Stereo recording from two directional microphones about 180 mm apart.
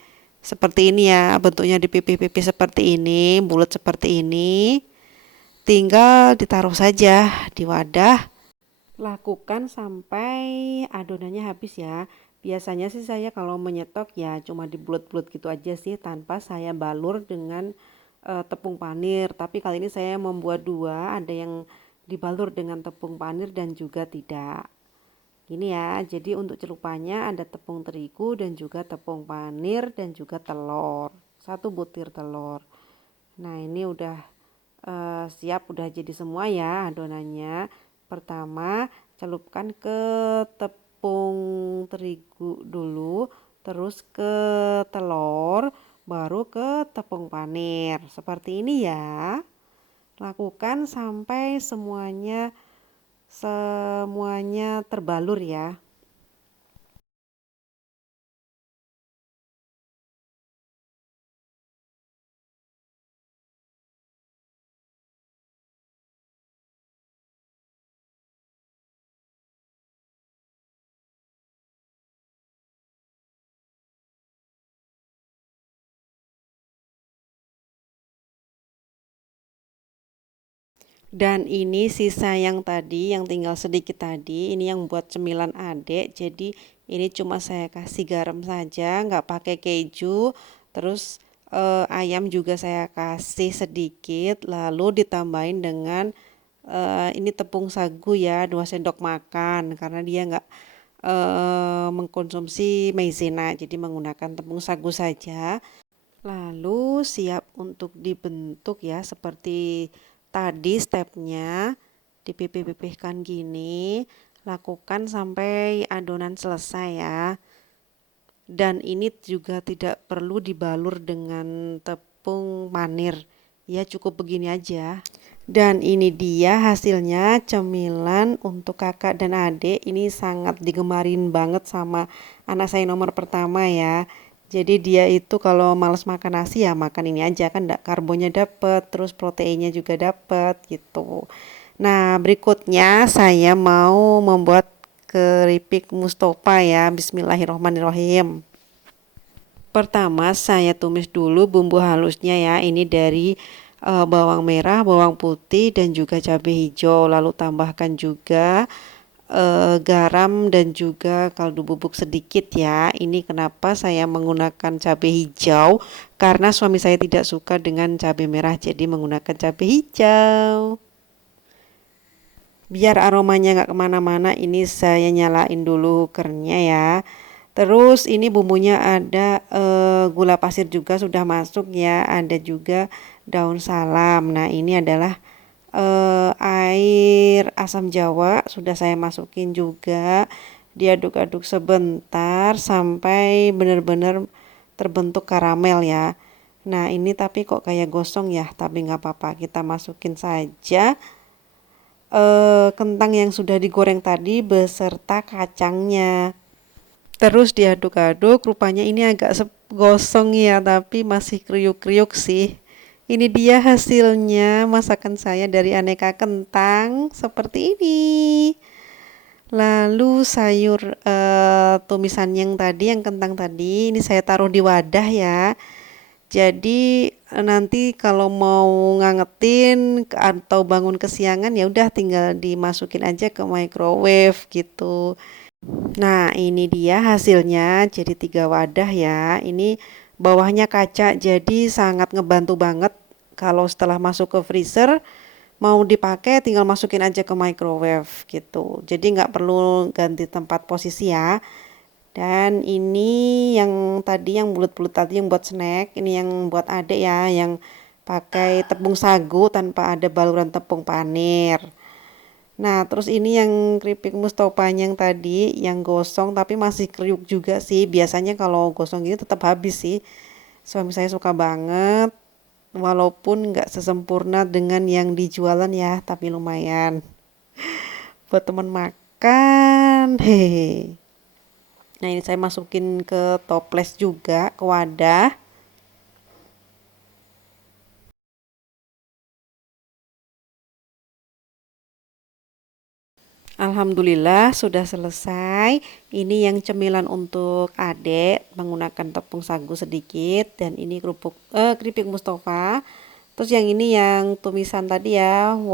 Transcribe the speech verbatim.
Seperti ini ya bentuknya, di pipih-pipih seperti ini, bulat seperti ini. Tinggal ditaruh saja di wadah. Lakukan sampai adonannya habis ya. Biasanya sih saya kalau menyetok ya cuma dibulet-bulet gitu aja sih, tanpa saya balur dengan uh, tepung panir. Tapi kali ini saya membuat dua, ada yang dibalur dengan tepung panir dan juga tidak. Ini ya, jadi untuk celupannya ada tepung terigu dan juga tepung panir dan juga telur, satu butir telur. Nah ini udah uh, siap, udah jadi semua ya adonannya. Pertama celupkan ke tepung terigu dulu, terus ke telur, baru ke tepung panir. Seperti ini ya. Lakukan sampai semuanya semuanya terbalur ya. Dan ini sisa yang tadi, yang tinggal sedikit tadi, ini yang buat cemilan adek. Jadi ini cuma saya kasih garam saja, nggak pakai keju. Terus eh, ayam juga saya kasih sedikit, lalu ditambahin dengan eh, ini tepung sagu ya, dua sendok makan, karena dia nggak eh, mengkonsumsi maizena, jadi menggunakan tepung sagu saja. Lalu siap untuk dibentuk ya, seperti tadi stepnya, dipipih-pipihkan gini, lakukan sampai adonan selesai ya. Dan ini juga tidak perlu dibalur dengan tepung panir, ya cukup begini aja. Dan ini dia hasilnya cemilan untuk kakak dan adik. Ini sangat digemarin banget sama anak saya nomor pertama ya. Jadi dia itu kalau males makan nasi ya makan ini aja, kan karbonya dapet, terus proteinnya juga dapet gitu. Nah berikutnya saya mau membuat keripik Mustofa ya. Bismillahirrohmanirrohim. Pertama saya tumis dulu bumbu halusnya ya. Ini dari e, bawang merah, bawang putih dan juga cabai hijau. Lalu tambahkan juga Uh, garam dan juga kaldu bubuk sedikit ya. Ini kenapa saya menggunakan cabai hijau, karena suami saya tidak suka dengan cabai merah, jadi menggunakan cabai hijau. Biar aromanya nggak kemana-mana, ini saya nyalain dulu cookernya ya. Terus ini bumbunya ada eh, gula pasir juga sudah masuk ya, ada juga daun salam. Nah ini adalah eh, air asam jawa sudah saya masukin juga. Diaduk-aduk sebentar sampai benar-benar terbentuk karamel ya. Nah ini tapi kok kayak gosong ya, tapi nggak apa-apa, kita masukin saja eh, kentang yang sudah digoreng tadi beserta kacangnya. Terus diaduk-aduk, rupanya ini agak gosong ya, tapi masih kriuk-kriuk sih. Ini dia hasilnya masakan saya dari aneka kentang seperti ini. Lalu sayur uh, tumisan yang tadi, yang kentang tadi, ini saya taruh di wadah ya. Jadi nanti kalau mau ngangetin atau bangun kesiangan ya udah tinggal dimasukin aja ke microwave gitu. Nah ini dia hasilnya, jadi tiga wadah ya. Ini bawahnya kaca, jadi sangat ngebantu banget kalau setelah masuk ke freezer mau dipakai tinggal masukin aja ke microwave gitu. Jadi nggak perlu ganti tempat posisi ya. Dan ini yang tadi yang bulat-bulat tadi yang buat snack, ini yang buat adek ya, yang pakai tepung sagu tanpa ada baluran tepung panir. Nah terus ini yang keripik mustopanya yang tadi yang gosong tapi masih kriuk juga sih. Biasanya kalau gosong gini tetap habis sih. Suami saya suka banget. Walaupun nggak sesempurna dengan yang dijualan ya, tapi lumayan buat teman makan. Hehe. Nah ini saya masukin ke toples juga, ke wadah. Alhamdulillah sudah selesai. Ini yang cemilan untuk adek menggunakan tepung sagu sedikit, dan ini kerupuk eh, keripik Mustafa. Terus yang ini yang tumisan tadi ya.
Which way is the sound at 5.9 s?
45° right (ahead or behind).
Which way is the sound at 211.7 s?
45° right (ahead or behind).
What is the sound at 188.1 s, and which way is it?
Speech, 35° right (ahead or behind).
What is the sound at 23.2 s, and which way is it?
Speech, 35° right (ahead or behind).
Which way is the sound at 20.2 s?
15° right (ahead or behind).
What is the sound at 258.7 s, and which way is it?
Speech, 30° right (ahead or behind).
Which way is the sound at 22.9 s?
15° right (ahead or behind).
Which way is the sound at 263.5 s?
20° right (ahead or behind).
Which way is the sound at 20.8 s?
35° right (ahead or behind).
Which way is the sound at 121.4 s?
30° right (ahead or behind).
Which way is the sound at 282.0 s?
35° right (ahead or behind).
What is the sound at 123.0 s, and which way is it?
Speech, 40° right (ahead or behind).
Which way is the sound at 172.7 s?
45° right (ahead or behind).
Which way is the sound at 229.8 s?
30° right (ahead or behind).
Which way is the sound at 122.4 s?
25° right (ahead or behind).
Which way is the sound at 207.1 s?
50° right (ahead or behind).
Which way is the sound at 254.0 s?
35° right (ahead or behind).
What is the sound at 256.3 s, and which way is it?
A woman's voice, 20° right (ahead or behind).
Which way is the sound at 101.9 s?
30° right (ahead or behind).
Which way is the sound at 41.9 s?
35° right (ahead or behind).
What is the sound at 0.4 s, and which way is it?
Speech, 40° right (ahead or behind).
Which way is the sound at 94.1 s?
40° right (ahead or behind).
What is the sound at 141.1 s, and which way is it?
Speech, 30° right (ahead or behind).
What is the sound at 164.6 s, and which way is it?
A woman's voice, 45° right (ahead or behind).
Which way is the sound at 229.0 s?
45° right (ahead or behind).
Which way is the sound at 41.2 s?
15° right (ahead or behind).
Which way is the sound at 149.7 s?
45° right (ahead or behind).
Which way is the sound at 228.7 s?
25° right (ahead or behind).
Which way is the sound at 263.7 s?
35° right (ahead or behind).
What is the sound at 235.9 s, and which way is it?
Speech, 50° right (ahead or behind).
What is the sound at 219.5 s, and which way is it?
A woman's voice, 45° right (ahead or behind).